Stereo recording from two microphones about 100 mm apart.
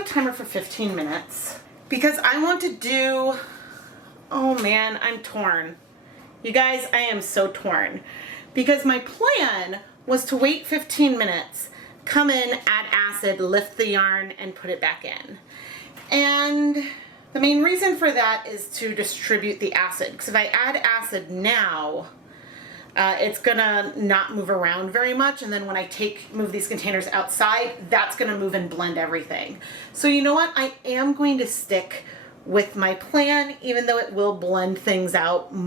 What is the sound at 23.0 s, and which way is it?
A woman's voice, 45° right (ahead or behind).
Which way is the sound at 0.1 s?
45° right (ahead or behind).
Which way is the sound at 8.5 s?
55° right (ahead or behind).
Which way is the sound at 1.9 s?
30° right (ahead or behind).